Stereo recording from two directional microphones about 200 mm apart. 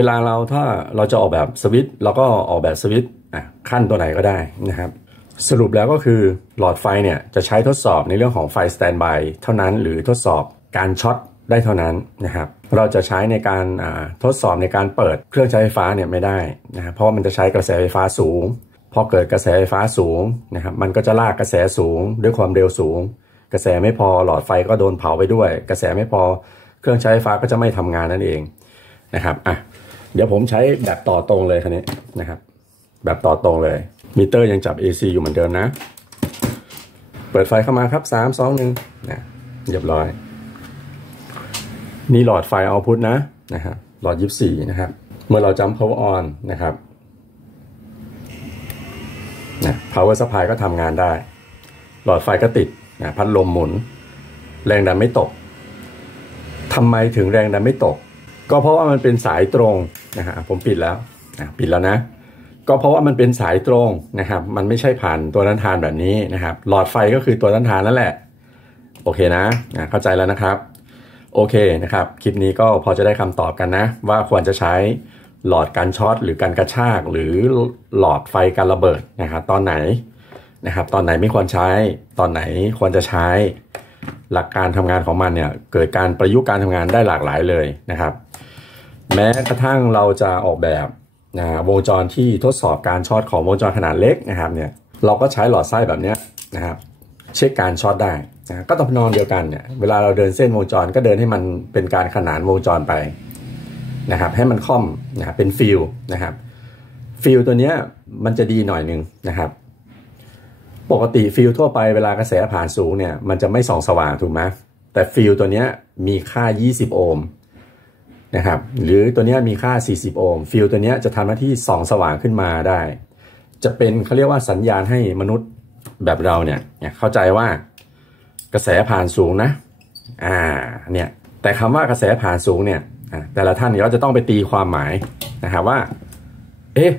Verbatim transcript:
เวลาเราถ้าเราจะออกแบบสวิตช์เราก็ออกแบบสวิตช์ขั้นตัวไหนก็ได้นะครับสรุปแล้วก็คือหลอดไฟเนี่ยจะใช้ทดสอบในเรื่องของไฟสแตนด์บายเท่านั้นหรือทดสอบการช็อตได้เท่านั้นนะครับเราจะใช้ในการทดสอบในการเปิดเครื่องใช้ไฟฟ้าเนี่ยไม่ได้นะครับเพราะมันจะใช้กระแสไฟฟ้าสูงพอเกิดกระแสไฟฟ้าสูงนะครับมันก็จะลากกระแสสูงด้วยความเร็วสูงกระแสไม่พอหลอดไฟก็โดนเผาไปด้วยกระแสไม่พอเครื่องใช้ไฟฟ้าก็จะไม่ทำงานนั่นเองนะครับอ่ะเดี๋ยวผมใช้แบบต่อตรงเลยคันนี้นะครับแบบต่อตรงเลยมิเตอร์ยังจับ เอ ซี อยู่เหมือนเดิมนะเปิดไฟเข้ามาครับสาม สอง หนึ่งนะเรียบร้อยนี่หลอดไฟเอาพุทนะนะครับหลอดยี่สิบสี่นะครับเมื่อเราจัมป์ power on นะครับนะ power supply ก็ทำงานได้หลอดไฟก็ติดนะพัดลมหมุนแรงดันไม่ตกทำไมถึงแรงดันไม่ตกก็เพราะว่ามันเป็นสายตรงนะฮะผมปิดแล้วนะปิดแล้วนะก็เพราะว่ามันเป็นสายตรงนะครับมันไม่ใช่ผ่านตัวต้านทานแบบนี้นะครับหลอดไฟก็คือตัวต้านทานนั่นแหละโอเคนะนะเข้าใจแล้วนะครับโอเคนะครับคลิปนี้ก็พอจะได้คำตอบกันนะว่าควรจะใช้หลอดกันช็อตหรือกันกระชากหรือหลอดไฟกันระเบิดนะครับตอนไหนนะครับตอนไหนไม่ควรใช้ตอนไหนควรจะใช้หลักการทำงานของมันเนี่ยเกิดการประยุกต์การทำงานได้หลากหลายเลยนะครับแม้กระทั่งเราจะออกแบบนะวงจรที่ทดสอบการช็อตของวงจรขนาดเล็กนะครับเนี่ยเราก็ใช้หลอดไส้แบบนี้นะครับเช็คการช็อตได้นะก็ต้องนอนเดียวกันเนี่ยเวลาเราเดินเส้นวงจรก็เดินให้มันเป็นการขนานวงจรไปนะครับให้มันค่อมนะเป็นฟิลนะครับฟิลตัวเนี้ยมันจะดีหน่อยนึงนะครับปกติฟิลทั่วไปเวลากระแสผ่านสูงเนี่ยมันจะไม่ส่องสว่างถูกไหมแต่ฟิลตัวเนี้ยมีค่ายี่สิบโอห์มนะครับหรือตัวนี้มีค่าสี่สิบโอห์มฟิลตัวนี้จะทำหน้าที่ส่องสว่างขึ้นมาได้จะเป็นเขาเรียกว่าสัญญาณให้มนุษย์แบบเราเนี่ยเข้าใจว่ากระแสผ่านสูงนะอ่าเนี่ยแต่คำว่ากระแสผ่านสูงเนี่ยแต่ละท่านก็จะต้องไปตีความหมายนะครับว่าเอ๊ะ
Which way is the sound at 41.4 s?
20° left (ahead or behind).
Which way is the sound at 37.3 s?
10° left (ahead or behind).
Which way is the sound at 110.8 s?
15° left (ahead or behind).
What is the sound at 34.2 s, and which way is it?
Speech, centre (ahead or behind).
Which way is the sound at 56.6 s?
15° left (ahead or behind).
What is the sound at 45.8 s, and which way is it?
Speech, 25° left (ahead or behind).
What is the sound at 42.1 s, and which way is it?
Speech, 10° left (ahead or behind).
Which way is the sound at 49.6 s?
15° left (ahead or behind).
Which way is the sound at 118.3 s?
15° left (ahead or behind).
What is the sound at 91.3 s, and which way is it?
Speech, 25° left (ahead or behind).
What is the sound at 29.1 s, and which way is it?
Speech, centre (ahead or behind).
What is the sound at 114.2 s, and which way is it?
Speech, 15° left (ahead or behind).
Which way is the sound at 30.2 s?
35° right (ahead or behind).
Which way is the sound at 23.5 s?
10° left (ahead or behind).